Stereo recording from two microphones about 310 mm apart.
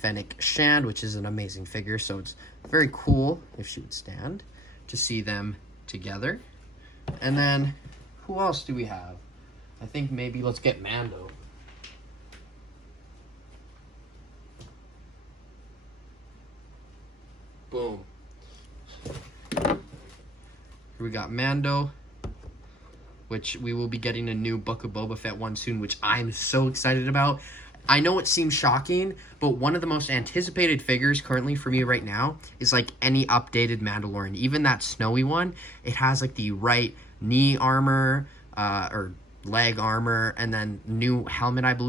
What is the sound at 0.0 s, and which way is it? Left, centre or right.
Speech, centre.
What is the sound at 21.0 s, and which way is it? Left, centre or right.
Speech, centre.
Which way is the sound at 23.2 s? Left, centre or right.
Centre.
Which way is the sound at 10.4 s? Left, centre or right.
Centre.